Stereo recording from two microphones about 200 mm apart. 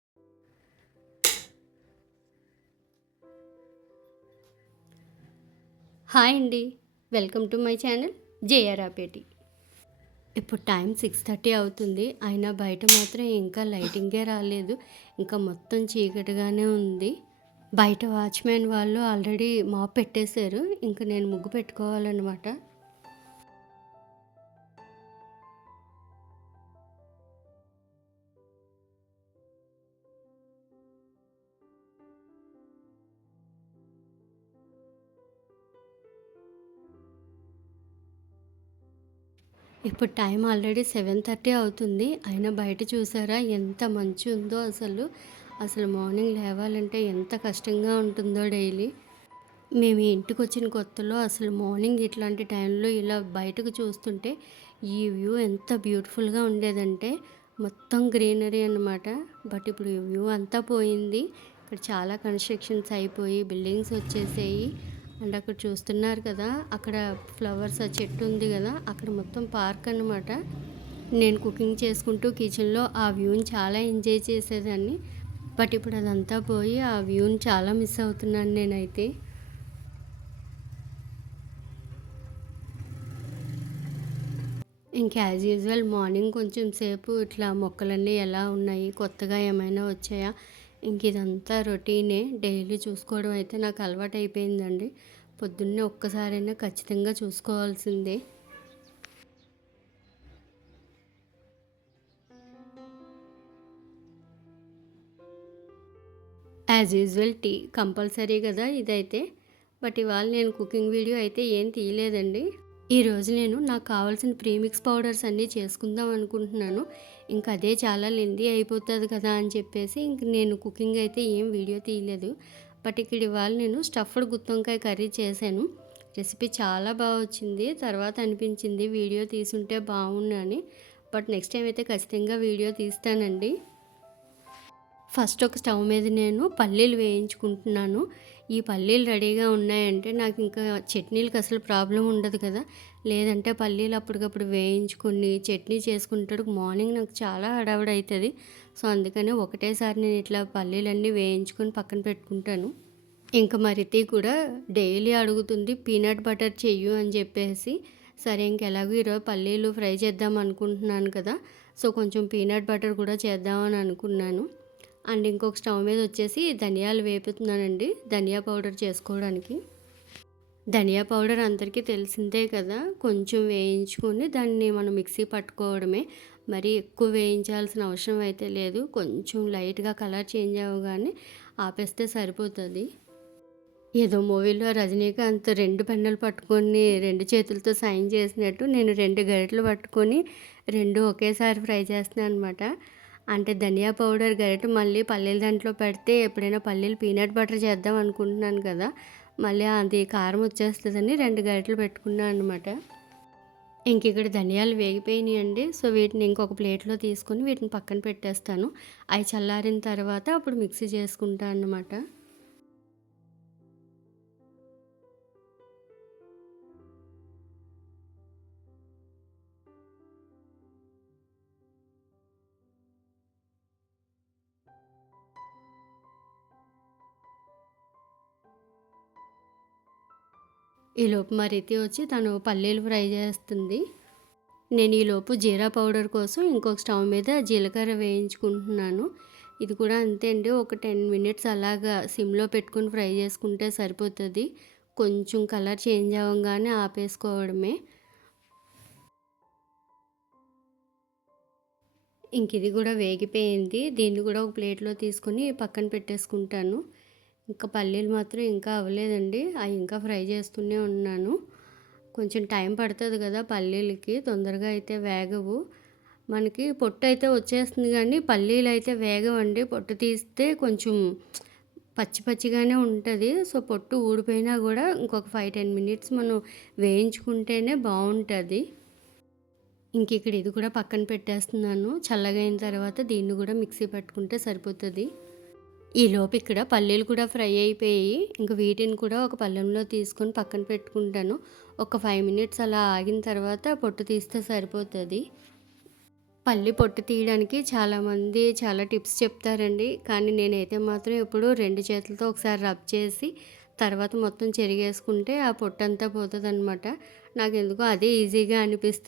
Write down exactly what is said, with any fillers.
Hi అండి, welcome to my channel జేఆర్ఆపేటి. ఇప్పుడు time six thirty అవుతుంది. అయినా బయట మాత్రం ఇంకా లైటింగే రాలేదు, ఇంకా మొత్తం చీకటిగానే ఉంది. బయట వాచ్మ్యాన్ వాళ్ళు ఆల్రెడీ మాప్ పెట్టేశారు, ఇంకా నేను ముగ్గు పెట్టుకోవాలన్నమాట. ఇప్పుడు టైం ఆల్రెడీ సెవెన్ థర్టీ అవుతుంది. అయినా బయట చూసారా ఎంత మంచి ఉందో. అసలు అసలు మార్నింగ్ లేవాలంటే ఎంత కష్టంగా ఉంటుందో డైలీ. మేము ఇంటికి వచ్చిన కొత్తలో అసలు మార్నింగ్ ఇట్లాంటి టైంలో ఇలా బయటకు చూస్తుంటే ఈ వ్యూ ఎంత బ్యూటిఫుల్గా ఉండేదంటే మొత్తం గ్రీనరీ అన్నమాట. బట్ ఇప్పుడు ఈ వ్యూ అంతా పోయింది. ఇక్కడ చాలా కన్స్ట్రక్షన్స్ అయిపోయి బిల్డింగ్స్ వచ్చేసాయి. అండ్ అక్కడ చూస్తున్నారు కదా, అక్కడ ఫ్లవర్స్ ఆ చెట్టు ఉంది కదా, అక్కడ మొత్తం పార్క్ అన్నమాట. నేను కుకింగ్ చేసుకుంటూ కిచెన్లో ఆ వ్యూని చాలా ఎంజాయ్ చేసేదాన్ని. బట్ ఇప్పుడు అదంతా పోయి ఆ వ్యూని చాలా మిస్ అవుతున్నాను నేనైతే. ఇంకా యాజ్ యూజువల్ మార్నింగ్ కొంచెం సేపు ఇట్లా మొక్కలన్నీ ఎలా ఉన్నాయి, కొత్తగా ఏమైనా వచ్చాయా, ఇంక ఇదంతా రొటీనే. డైలీ చూసుకోవడం అయితే నాకు అలవాటు అయిపోయిందండి. పొద్దున్నే ఒక్కసారైనా ఖచ్చితంగా చూసుకోవాల్సిందే. యాజ్ యూజువల్ టీ కంపల్సరీ కదా ఇదైతే. బట్ ఇవాళ నేను కుకింగ్ వీడియో అయితే ఏం తీయలేదండి. ఈరోజు నేను నాకు కావాల్సిన ప్రీమిక్స్ పౌడర్స్ అన్నీ చేసుకుందాం అనుకుంటున్నాను. ఇంక అదే చాలా లెందీ అయిపోతుంది కదా అని చెప్పేసి ఇంక నేను కుకింగ్ అయితే ఏం వీడియో తీయలేదు. బట్ ఇక్కడ ఇవాళ నేను స్టఫ్డ్ గుత్తొంకాయ కర్రీ చేశాను. రెసిపీ చాలా బాగా వచ్చింది. తర్వాత అనిపించింది వీడియో తీసుంటే బాగుండని. బట్ నెక్స్ట్ టైం అయితే ఖచ్చితంగా వీడియో తీస్తానండి. ఫస్ట్ ఒక స్టవ్ మీద నేను పల్లీలు వేయించుకుంటున్నాను. ఈ పల్లీలు రెడీగా ఉన్నాయంటే నాకు ఇంకా చట్నీలకు అసలు ప్రాబ్లం ఉండదు కదా. లేదంటే పల్లీలు అప్పటికప్పుడు వేయించుకొని చట్నీ చేసుకుంటాడు మార్నింగ్ నాకు చాలా హడావుడి అవుతుంది. సో అందుకని ఒకటేసారి నేను ఇట్లా పల్లీలన్నీ వేయించుకొని పక్కన పెట్టుకుంటాను. ఇంకా మరితి కూడా డైలీ అడుగుతుంది పీనట్ బటర్ చెయ్యు అని చెప్పేసి. సరే ఇంకెలాగో ఈరోజు పల్లీలు ఫ్రై చేద్దాం అనుకుంటున్నాను కదా, సో కొంచెం పీనట్ బటర్ కూడా చేద్దామని అనుకున్నాను. అండ్ ఇంకొక స్టవ్ మీద వచ్చేసి ధనియాలు వేపుతున్నానండి, ధనియా పౌడర్ చేసుకోవడానికి. ధనియా పౌడర్ అందరికీ తెలిసిందే కదా, కొంచెం వేయించుకొని దాన్ని మనం మిక్సీ పట్టుకోవడమే. మరి ఎక్కువ వేయించాల్సిన అవసరం అయితే లేదు, కొంచెం లైట్గా కలర్ చేంజ్ అవ్వగానే ఆపేస్తే సరిపోతుంది. ఏదో మూవీలో రజనీకాంత్ రెండు పెన్నులు పట్టుకొని రెండు చేతులతో సైన్ చేసినట్టు నేను రెండు గరిటెలు పట్టుకొని రెండు ఒకేసారి ఫ్రై చేస్తున్నాను అనమాట. అంటే ధనియా పౌడర్ గరిటె మళ్ళీ పల్లీల దాంట్లో పెడితే ఎప్పుడైనా పల్లీలు పీనట్ బటర్ చేద్దాం అనుకుంటున్నాను కదా, మళ్ళీ అది కారం వచ్చేస్తుందని రెండు గరిటెలు పెట్టుకున్నాను అనమాట. ఇంక ఇక్కడ ధనియాలు వేగిపోయినాయి అండి. సో వీటిని ఇంకొక ప్లేట్లో తీసుకొని వీటిని పక్కన పెట్టేస్తాను. అవి చల్లారిన తర్వాత అప్పుడు మిక్సీ చేసుకుంటాను అన్నమాట. ఈలోపు మా రీతి వచ్చి తను పల్లీలు ఫ్రై చేస్తుంది. నేను ఈలోపు జీరా పౌడర్ కోసం ఇంకొక స్టవ్ మీద జీలకర్ర వేయించుకుంటున్నాను. ఇది కూడా అంతే అండి, ఒక టెన్ మినిట్స్ అలాగా సిమ్లో పెట్టుకుని ఫ్రై చేసుకుంటే సరిపోతుంది. కొంచెం కలర్ చేంజ్ అవ్వగానే ఆపేసుకోవడమే. ఇంక ఇది కూడా వేగిపోయింది, దీన్ని కూడా ఒక ప్లేట్లో తీసుకొని పక్కన పెట్టేసుకుంటాను. ఇంకా పల్లీలు మాత్రం ఇంకా అవ్వలేదండి, అవి ఇంకా ఫ్రై చేస్తూనే ఉన్నాను. కొంచెం టైం పడుతుంది కదా పల్లీలకి, తొందరగా అయితే వేగవు. మనకి పొట్టు అయితే వచ్చేస్తుంది కానీ పల్లీలు అయితే వేగవండి. పొట్టు తీస్తే కొంచెం పచ్చి పచ్చిగానే ఉంటుంది. సో పొట్టు ఊడిపోయినా కూడా ఇంకొక ఫైవ్ టెన్ మినిట్స్ మనం వేయించుకుంటేనే బాగుంటుంది. ఇంక ఇక్కడ ఇది కూడా పక్కన పెట్టేస్తున్నాను. చల్లగా అయిన తర్వాత దీన్ని కూడా మిక్సీ పట్టుకుంటే సరిపోతుంది. ఈలోపు ఇక్కడ పల్లీలు కూడా ఫ్రై అయిపోయి ఇంక వీటిని కూడా ఒక పళ్ళెంలో తీసుకొని పక్కన పెట్టుకుంటాను. ఒక ఫైవ్ మినిట్స్ అలా ఆగిన తర్వాత పొట్టు తీస్తే సరిపోతుంది. పల్లి పొట్టు తీయడానికి చాలామంది చాలా టిప్స్ చెప్తారండి, కానీ నేనైతే మాత్రం ఎప్పుడు రెండు చేతులతో ఒకసారి రబ్ చేసి తర్వాత మొత్తం చెరిగేసుకుంటే ఆ పొట్టు అంతా పోతుంది అనమాట. నాకు ఎందుకో అదే ఈజీగా అనిపిస్తుంది.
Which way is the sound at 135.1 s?
55° right (ahead or behind).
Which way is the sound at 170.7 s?
55° right (ahead or behind).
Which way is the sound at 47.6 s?
50° right (ahead or behind).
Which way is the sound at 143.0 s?
50° right (ahead or behind).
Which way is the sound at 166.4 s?
50° right (ahead or behind).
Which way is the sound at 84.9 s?
50° right (ahead or behind).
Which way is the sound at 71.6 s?
55° right (ahead or behind).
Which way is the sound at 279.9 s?
50° right (ahead or behind).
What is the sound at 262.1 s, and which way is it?
A woman's voice, 45° right (ahead or behind).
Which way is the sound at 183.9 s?
50° right (ahead or behind).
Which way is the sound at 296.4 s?
60° right (ahead or behind).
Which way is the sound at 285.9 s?
50° right (ahead or behind).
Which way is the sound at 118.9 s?
50° right (ahead or behind).